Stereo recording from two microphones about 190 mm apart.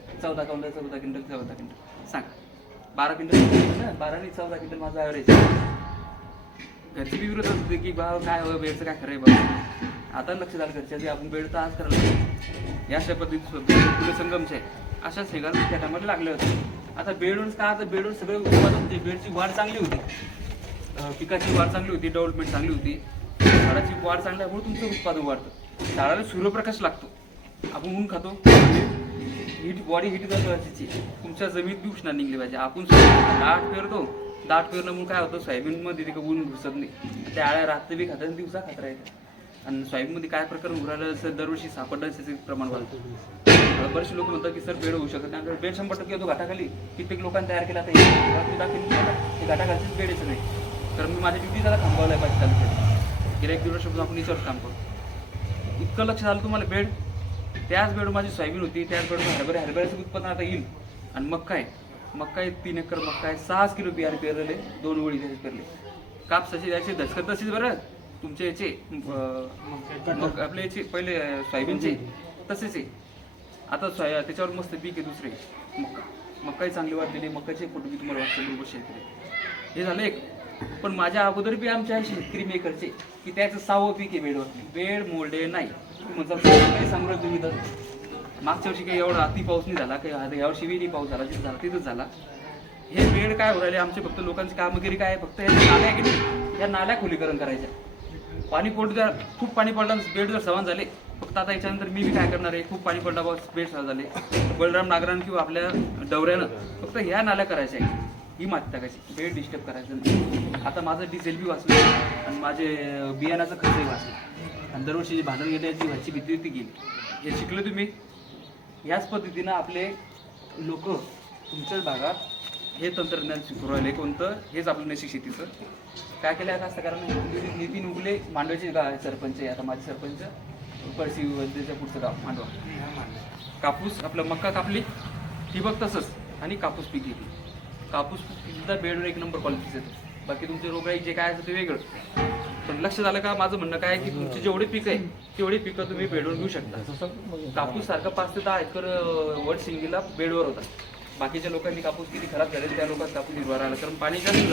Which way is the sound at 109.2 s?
5° left (ahead or behind).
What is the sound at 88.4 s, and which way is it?
A man's voice, centre (ahead or behind).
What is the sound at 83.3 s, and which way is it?
A man's voice, centre (ahead or behind).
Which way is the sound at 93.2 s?
Centre (ahead or behind).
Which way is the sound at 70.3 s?
5° left (ahead or behind).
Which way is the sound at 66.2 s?
5° left (ahead or behind).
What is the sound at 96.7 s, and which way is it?
A man's voice, 5° left (ahead or behind).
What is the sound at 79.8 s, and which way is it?
A man's voice, 5° left (ahead or behind).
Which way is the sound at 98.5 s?
5° left (ahead or behind).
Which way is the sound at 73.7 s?
5° left (ahead or behind).